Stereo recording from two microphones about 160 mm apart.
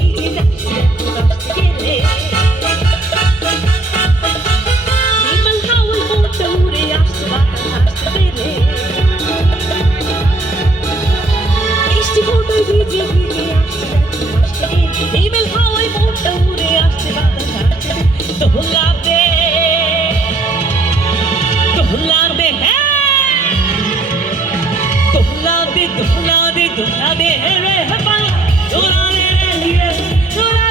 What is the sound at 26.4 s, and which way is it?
Music, 50° left (ahead or behind).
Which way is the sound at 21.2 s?
50° left (ahead or behind).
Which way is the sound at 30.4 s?
50° left (ahead or behind).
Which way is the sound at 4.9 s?
50° left (ahead or behind).